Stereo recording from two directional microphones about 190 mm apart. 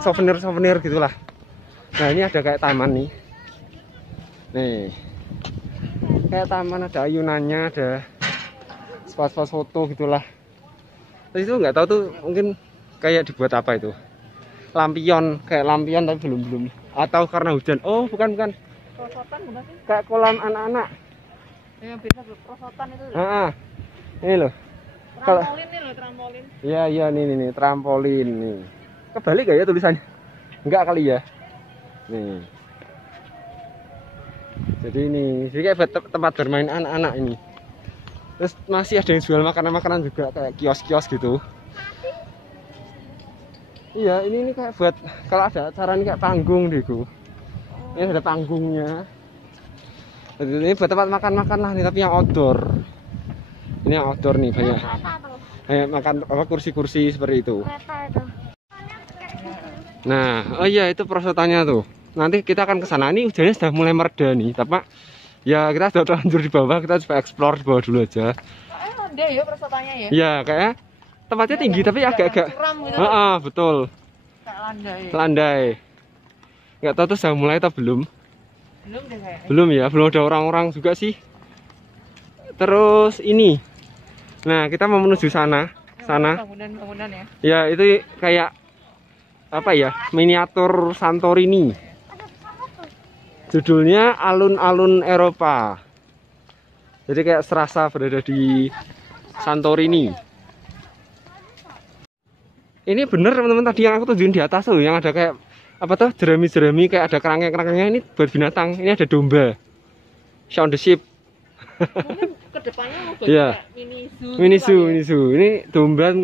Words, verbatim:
souvenir-souvenir gitulah. Nah ini ada kayak taman nih. Nih kayak taman, ada ayunannya, ada spot-spot foto gitulah. Terus itu nggak tahu tuh mungkin kayak dibuat apa itu, lampion, kayak lampion tapi belum belum atau karena hujan. Oh bukan bukan perosotan bukan sih, kayak kolam anak-anak yang bisa perosotan itu. Ah ini loh trampolin nih loh, trampolin. Iya iya nih nih nih trampolin nih. Kebalik gak ya tulisannya? Enggak kali ya. Nih jadi ini jadi kayak tempat bermain anak-anak ini. Terus masih ada yang jual makanan-makanan juga, kayak kios-kios gitu. Iya ini ini kayak buat kalau ada acara ini kayak panggung deh gue. Ini ada panggungnya. Ini buat tempat makan-makan lah nih, tapi yang outdoor. Ini yang outdoor nih banyak. Kayak makan apa kursi-kursi seperti itu. Nah, oh iya itu perosotannya tuh. Nanti kita akan ke sana. Ini hujannya sudah mulai mereda nih, tapi ya kita sudah terlanjur di bawah, kita coba explore di bawah dulu aja. Kayak rendah ya perosotannya ya. Iya, kayak tempatnya ya, tinggi tapi agak-agak gitu. Heeh, betul. Kayak landai. Landai. Enggak tahu tuh sudah mulai atau belum. Belum deh kayaknya. Belum ya, belum ada orang-orang juga sih. Terus ini. Nah, kita mau menuju sana, sana. Bangunan-bangunan ya. Ya, itu kayak apa ya? Miniatur Santorini. Judulnya Alun-alun Eropa. Jadi kayak serasa berada di Santorini. Ini bener teman-teman, tadi yang aku tunjukin di atas tuh, yang ada kayak apa tuh, jerami-jerami, kayak ada kerangkeng-kerangkengnya. Ini buat binatang. Ini ada domba, Shaun the Sheep. Mungkin kedepannya mau buat yeah. mini zoo. Mini zoo, ya? Mini zoo. Ini domba.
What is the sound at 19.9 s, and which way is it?
Speech, 10° right (ahead or behind).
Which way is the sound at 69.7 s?
20° left (ahead or behind).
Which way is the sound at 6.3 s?
10° left (ahead or behind).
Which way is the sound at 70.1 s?
Centre (ahead or behind).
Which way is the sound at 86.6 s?
10° right (ahead or behind).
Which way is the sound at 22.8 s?
5° right (ahead or behind).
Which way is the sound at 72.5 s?
20° left (ahead or behind).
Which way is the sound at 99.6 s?
Centre (ahead or behind).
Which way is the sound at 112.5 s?
45° left (ahead or behind).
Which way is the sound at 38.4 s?
25° left (ahead or behind).